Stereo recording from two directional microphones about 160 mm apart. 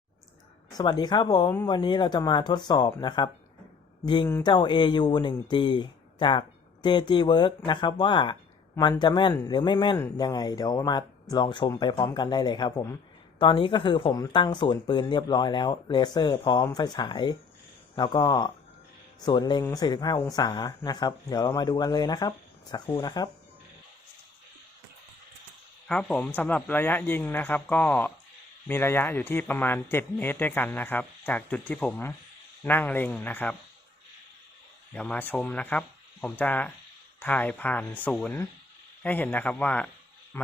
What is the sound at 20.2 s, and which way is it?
Speech, 25° left (ahead or behind).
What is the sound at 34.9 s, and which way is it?
Speech, 10° left (ahead or behind).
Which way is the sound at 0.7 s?
25° left (ahead or behind).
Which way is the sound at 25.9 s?
5° left (ahead or behind).